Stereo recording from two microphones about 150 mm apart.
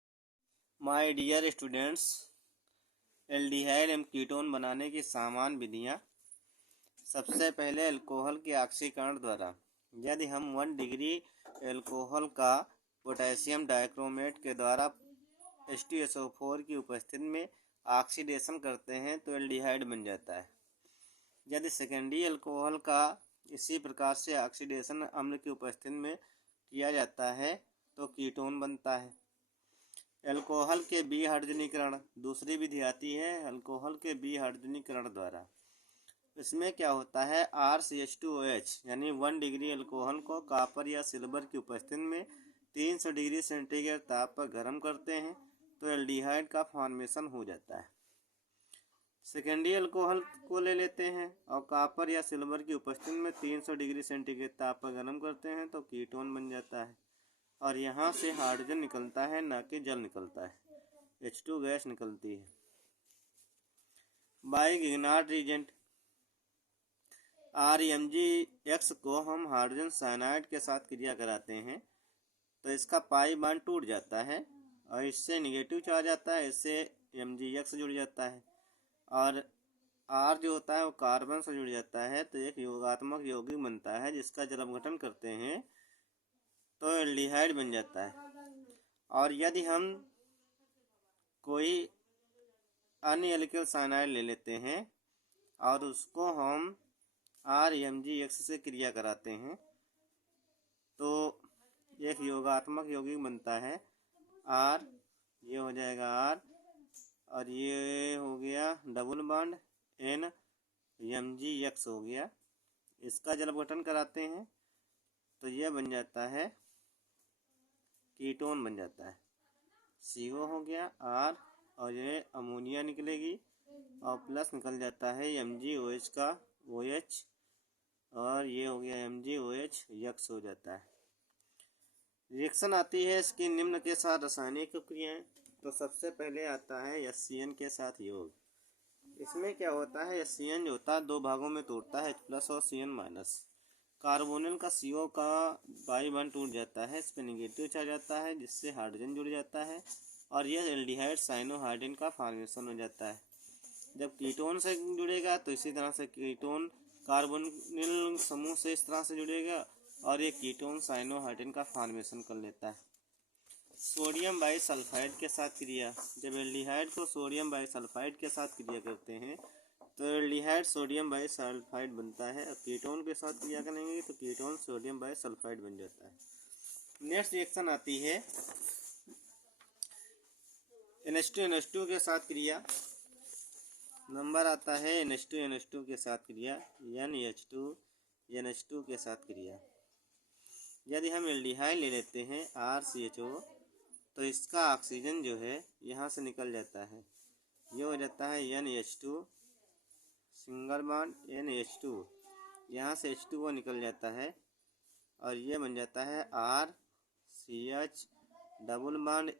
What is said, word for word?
My dear students, aldehyde एवं ketone बनाने की सामान्य विधियाँ। सबसे पहले अल्कोहल के ऑक्सीकरण द्वारा यदि हम वन डिग्री अल्कोहल का पोटेशियम डाइक्रोमेट के द्वारा H two S O four की उपस्थिति में ऑक्सीडेशन करते हैं तो एल्डिहाइड बन जाता है। यदि सेकेंडरी अल्कोहल का इसी प्रकार से ऑक्सीडेशन अम्ल की उपस्थिति में किया जाता है तो कीटोन बनता है। अल्कोहल के विहाइड्रोजनीकरण दूसरी विधि आती है अल्कोहल के विहाइड्रोजनीकरण द्वारा। इसमें क्या होता है, R C H two O H यानी वन डिग्री अल्कोहल को कॉपर या सिल्वर की उपस्थिति में तीन सौ डिग्री सेंटीग्रेड ताप पर गर्म करते हैं तो एल्डिहाइड का फॉर्मेशन हो जाता है। सेकेंडरी अल्कोहल को ले लेते हैं और कॉपर या सिल्वर की उपस्थिति में तीन सौ डिग्री सेंटीग्रेड ताप पर गर्म करते हैं तो कीटोन बन जाता है और यहाँ से हाइड्रोजन निकलता है, ना कि जल निकलता है, एच टू गैस निकलती है। By गिग्नार्ड reagent R M G x को हम हाइड्रोजन साइनाइड के साथ क्रिया कराते हैं तो इसका पाई बॉन्ड टूट जाता है और इससे निगेटिव चार्ज आता है, इससे एम जी एक्स जुड़ जाता है और आर जो होता है वो कार्बन से जुड़ जाता है तो एक योगात्मक यौगिक बनता है जिसका जल अपघटन करते हैं तो एल्डिहाइड बन जाता है। और यदि हम कोई अन्य एल्किल साइनाइड ले लेते हैं और उसको हम आर एम जी एक्स से क्रिया कराते हैं तो एक योगात्मक यौगिक बनता है आर, ये हो जाएगा आर और ये हो गया double bond N M G x हो गया। इसका जल अपघटन कराते हैं तो यह बन जाता है कीटोन बन जाता है, सी ओ हो गया आर और ये अमोनिया निकलेगी और प्लस निकल जाता है एम जी ओ एच का ओ एच और ये हो गया M G O H x हो जाता है। रिएक्शन आती है इसकी निम्न के साथ रासायनिक क्रियाएं। तो सबसे पहले आता है एच सी एन के साथ योग। इसमें क्या होता है, एच सी एन जो होता है दो भागों में तोड़ता है, H प्लस और सी एन माइनस। कार्बोनिल का सी ओ का बाई बॉन्ड टूट जाता है, इस पर निगेटिव चार्ज आता है जिससे हाइड्रोजन जुड़ जाता है और यह एल्डिहाइड साइनोहाइड्रिन का फॉर्मेशन हो जाता है। जब कीटोन से जुड़ेगा तो इसी तरह से कीटोन कार्बोनिल समूह से इस तरह से जुड़ेगा और ये कीटोन साइनोहाइड्रिन का फॉर्मेशन कर लेता है। सोडियम बाइसल्फाइड के साथ क्रिया, जब एल्डिहाइड को सोडियम बाइसल्फाइड के साथ क्रिया करते हैं तो एल्डिहाइड सोडियम बाइसल्फाइड बनता है और कीटोन के साथ क्रिया करेंगे तो कीटोन सोडियम बाइसल्फाइड बन जाता है। नेक्स्ट रिएक्शन आती है N H two N H two के साथ क्रिया। नंबर आता है N H two N H two के साथ क्रिया N H two N H two के साथ क्रिया। यदि हम एल्डिहाइड ले लेते हैं आर सी एच ओ तो इसका ऑक्सीजन जो है यहाँ से निकल जाता है, ये हो जाता है N H two single bond N H two, यहाँ से एच टू ओ निकल जाता है और ये बन जाता है R C H double bond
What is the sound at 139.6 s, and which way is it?
A man's voice, 20° right (ahead or behind).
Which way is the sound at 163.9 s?
45° right (ahead or behind).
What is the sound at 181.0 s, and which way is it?
Speech, 45° right (ahead or behind).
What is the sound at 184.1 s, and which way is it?
Speech, 40° right (ahead or behind).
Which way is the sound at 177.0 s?
40° right (ahead or behind).